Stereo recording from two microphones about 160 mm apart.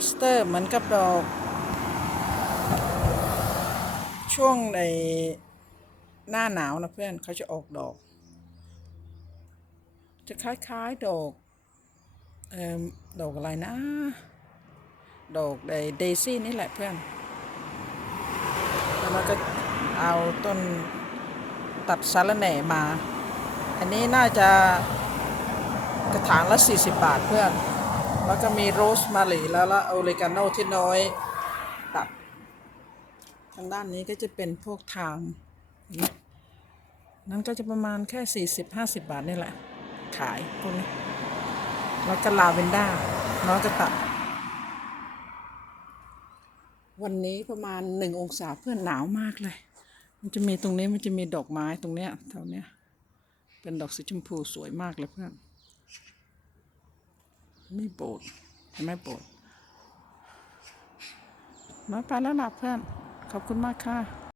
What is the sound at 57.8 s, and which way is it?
Speech, centre (ahead or behind).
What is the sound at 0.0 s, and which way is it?
Vehicle, 5° left (ahead or behind).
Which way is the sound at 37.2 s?
15° left (ahead or behind).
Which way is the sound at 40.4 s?
45° right (ahead or behind).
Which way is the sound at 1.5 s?
40° right (ahead or behind).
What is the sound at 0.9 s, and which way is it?
Speech, 10° left (ahead or behind).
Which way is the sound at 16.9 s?
55° left (ahead or behind).